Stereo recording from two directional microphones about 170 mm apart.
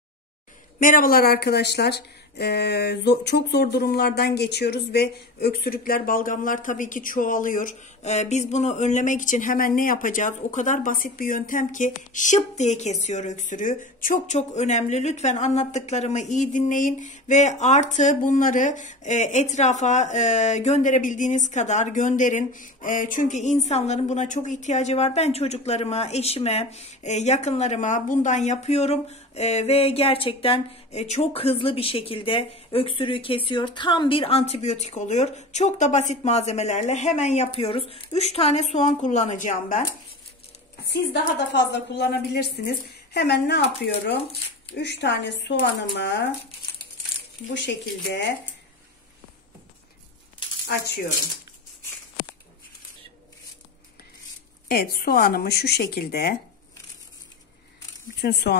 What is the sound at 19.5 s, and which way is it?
Speech, 45° left (ahead or behind).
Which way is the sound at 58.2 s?
70° left (ahead or behind).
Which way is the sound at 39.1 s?
45° left (ahead or behind).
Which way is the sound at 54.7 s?
65° left (ahead or behind).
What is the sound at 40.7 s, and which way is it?
A woman's voice, 75° left (ahead or behind).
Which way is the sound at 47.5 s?
90° left.